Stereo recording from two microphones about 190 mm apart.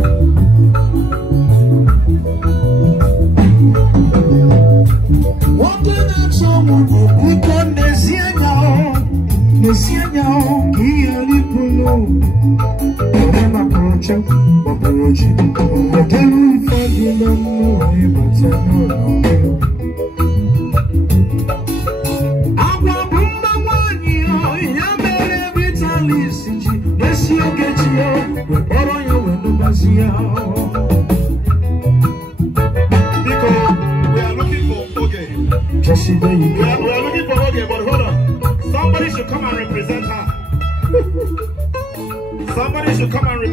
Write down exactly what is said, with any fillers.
Somebody should come and represent her. Somebody should come and represent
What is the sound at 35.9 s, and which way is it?
Music, 60° left (ahead or behind).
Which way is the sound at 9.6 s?
55° left (ahead or behind).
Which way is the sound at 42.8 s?
55° left (ahead or behind).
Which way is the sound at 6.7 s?
15° right (ahead or behind).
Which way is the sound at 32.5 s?
55° left (ahead or behind).